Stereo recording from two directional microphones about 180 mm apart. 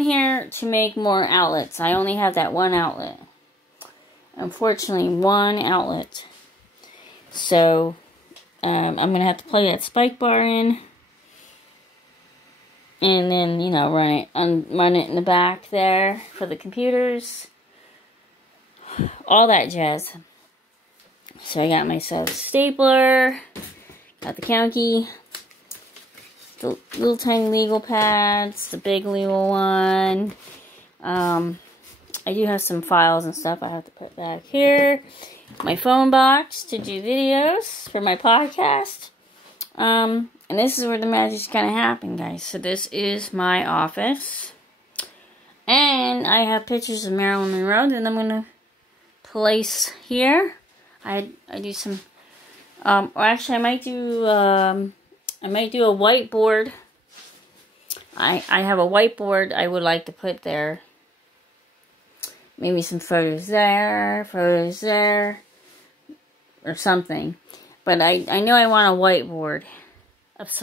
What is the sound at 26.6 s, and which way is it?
Speech, 20° left (ahead or behind).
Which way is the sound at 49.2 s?
5° left (ahead or behind).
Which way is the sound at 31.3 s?
15° left (ahead or behind).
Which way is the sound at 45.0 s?
5° left (ahead or behind).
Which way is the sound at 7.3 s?
25° left (ahead or behind).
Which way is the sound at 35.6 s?
5° right (ahead or behind).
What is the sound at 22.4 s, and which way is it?
Speech, 10° right (ahead or behind).